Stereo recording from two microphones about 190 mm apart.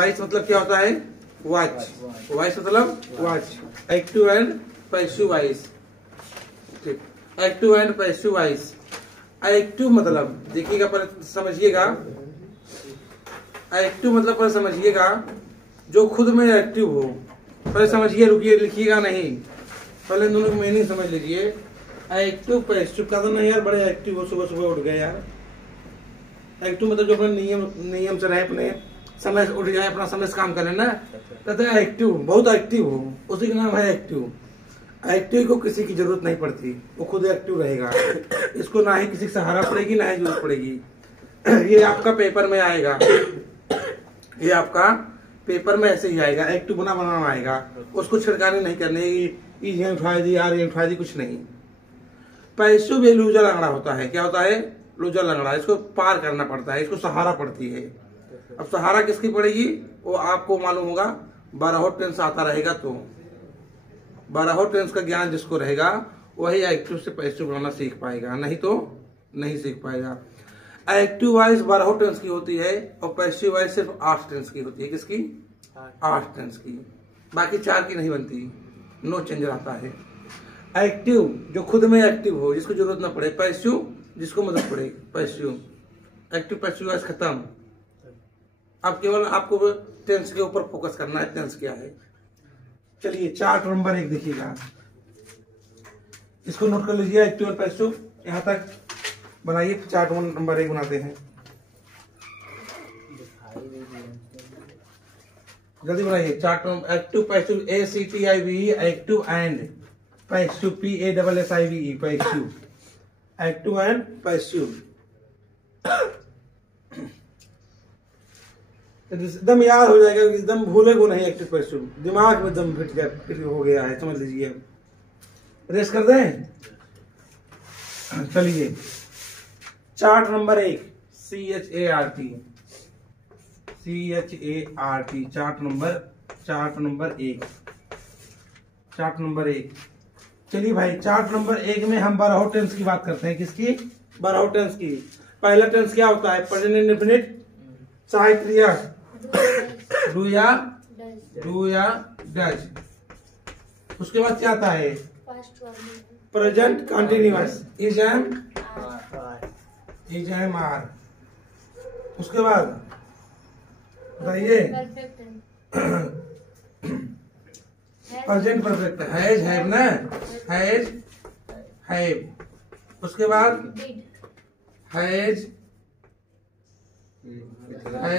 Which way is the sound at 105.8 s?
15° right (ahead or behind).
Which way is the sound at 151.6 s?
25° right (ahead or behind).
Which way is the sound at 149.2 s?
15° right (ahead or behind).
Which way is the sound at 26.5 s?
35° right (ahead or behind).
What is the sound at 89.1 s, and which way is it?
A man's voice, 10° left (ahead or behind).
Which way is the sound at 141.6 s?
20° right (ahead or behind).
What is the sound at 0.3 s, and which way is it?
A man's voice, 15° left (ahead or behind).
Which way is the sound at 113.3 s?
15° right (ahead or behind).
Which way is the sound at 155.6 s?
30° left (ahead or behind).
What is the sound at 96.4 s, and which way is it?
Speech, 15° right (ahead or behind).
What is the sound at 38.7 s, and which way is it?
A man's voice, 5° right (ahead or behind).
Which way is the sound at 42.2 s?
10° left (ahead or behind).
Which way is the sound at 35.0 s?
20° right (ahead or behind).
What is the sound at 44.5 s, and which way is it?
Speech, 10° left (ahead or behind).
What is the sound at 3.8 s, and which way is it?
A man's voice, 15° left (ahead or behind).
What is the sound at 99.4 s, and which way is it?
Speech, 15° right (ahead or behind).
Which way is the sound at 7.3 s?
20° left (ahead or behind).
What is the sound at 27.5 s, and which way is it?
A man's voice, 20° right (ahead or behind).